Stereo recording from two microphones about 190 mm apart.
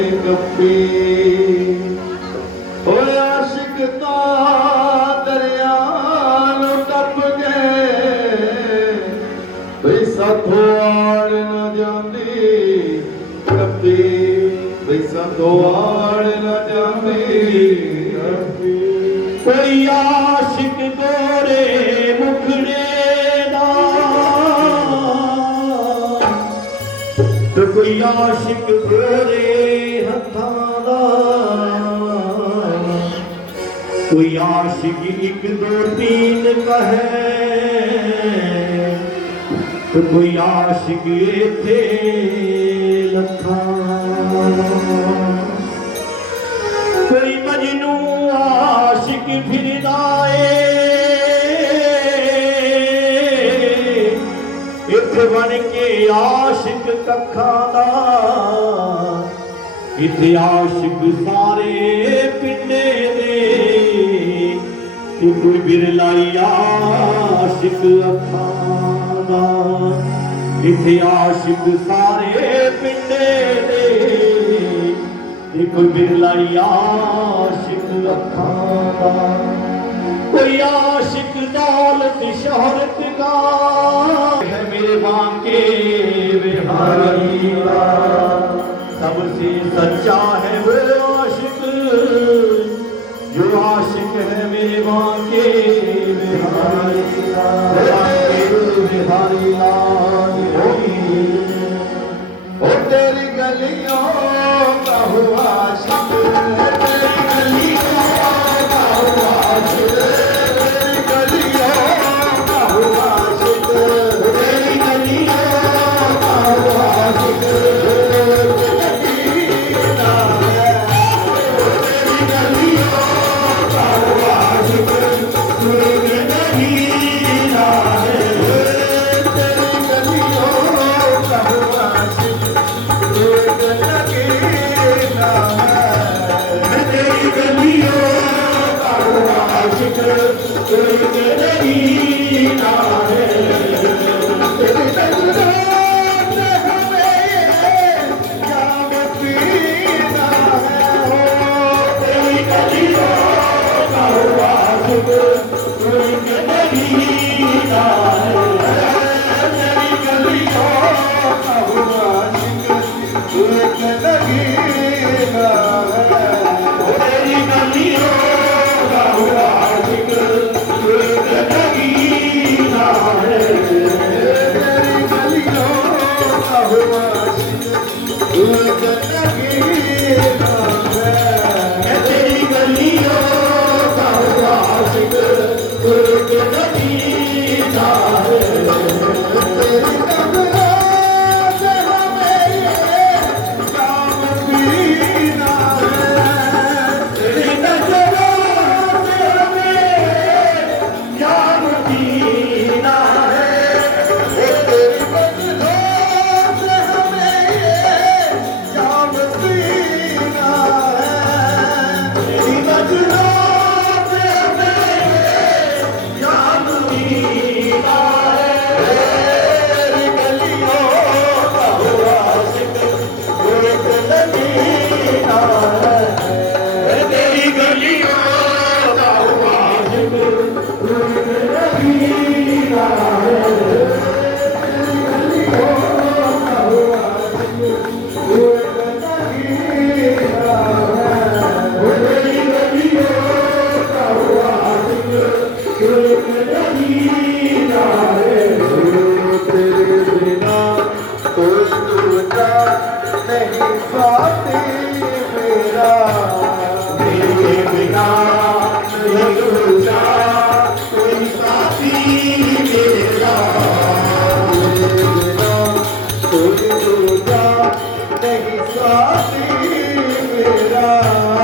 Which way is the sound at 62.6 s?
35° right (ahead or behind).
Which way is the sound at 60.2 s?
30° right (ahead or behind).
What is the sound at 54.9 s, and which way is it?
Music, centre (ahead or behind).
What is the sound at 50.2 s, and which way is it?
Music, 20° left (ahead or behind).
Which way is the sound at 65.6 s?
35° right (ahead or behind).